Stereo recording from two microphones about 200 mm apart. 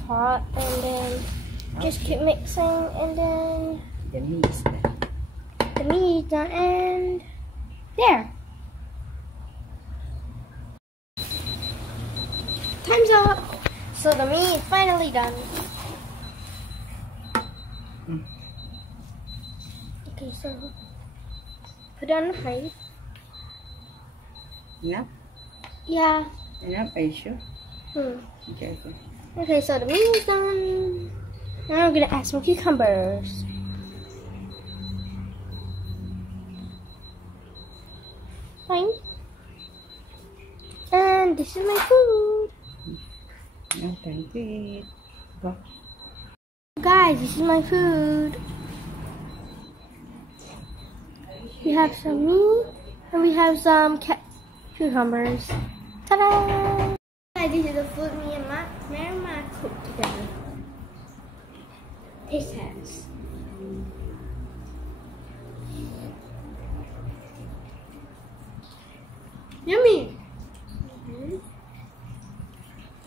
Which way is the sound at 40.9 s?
10° right (ahead or behind).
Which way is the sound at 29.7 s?
15° right (ahead or behind).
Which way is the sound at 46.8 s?
15° right (ahead or behind).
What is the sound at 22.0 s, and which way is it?
Speech, 5° left (ahead or behind).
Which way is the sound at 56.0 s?
20° right (ahead or behind).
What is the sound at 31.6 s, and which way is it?
A woman's voice, 10° right (ahead or behind).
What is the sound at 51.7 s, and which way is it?
A child's voice, 15° right (ahead or behind).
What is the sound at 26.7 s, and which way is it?
Speech, 60° right (ahead or behind).